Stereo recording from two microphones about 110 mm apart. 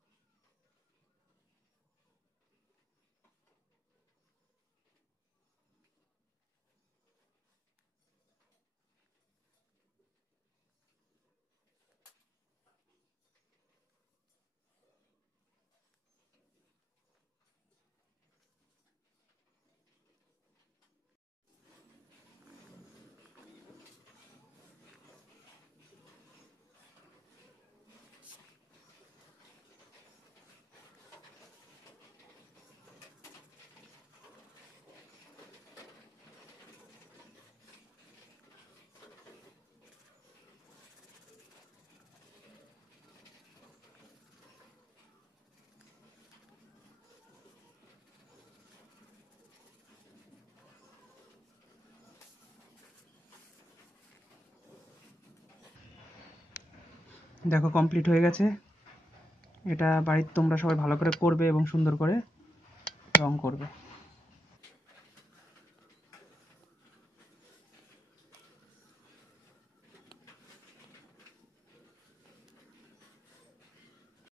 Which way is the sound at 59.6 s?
10° left (ahead or behind).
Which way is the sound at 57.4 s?
15° left (ahead or behind).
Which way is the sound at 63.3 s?
25° left (ahead or behind).